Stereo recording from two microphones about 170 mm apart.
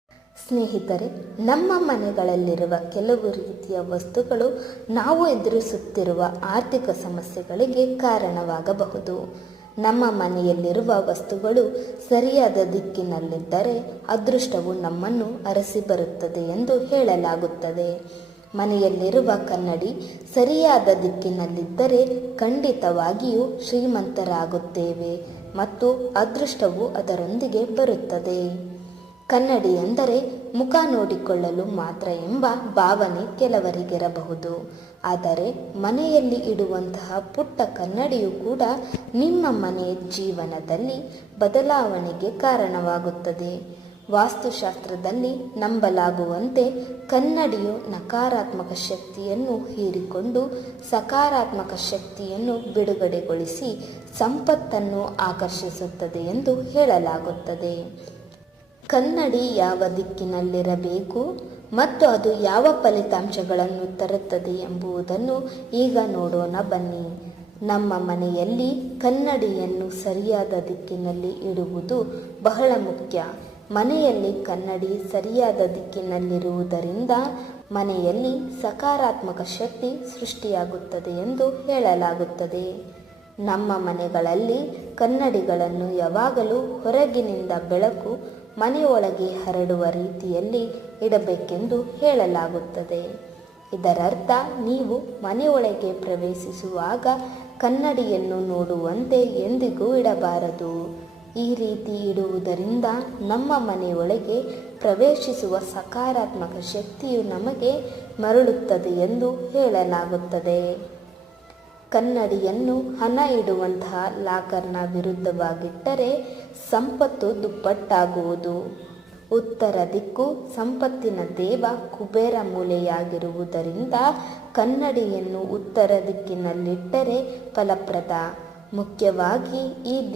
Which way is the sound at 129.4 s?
75° left (ahead or behind).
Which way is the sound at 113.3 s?
25° left (ahead or behind).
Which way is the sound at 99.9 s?
25° left (ahead or behind).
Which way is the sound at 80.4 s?
25° left (ahead or behind).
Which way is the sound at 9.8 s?
25° left (ahead or behind).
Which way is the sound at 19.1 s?
25° left (ahead or behind).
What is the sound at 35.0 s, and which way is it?
A woman's voice, 25° left (ahead or behind).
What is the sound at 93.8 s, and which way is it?
A woman's voice, 25° left (ahead or behind).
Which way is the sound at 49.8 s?
30° left (ahead or behind).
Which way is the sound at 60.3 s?
30° left (ahead or behind).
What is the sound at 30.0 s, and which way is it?
A woman's voice, 30° left (ahead or behind).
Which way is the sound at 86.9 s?
25° left (ahead or behind).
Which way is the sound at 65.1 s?
30° left (ahead or behind).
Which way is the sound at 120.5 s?
30° left (ahead or behind).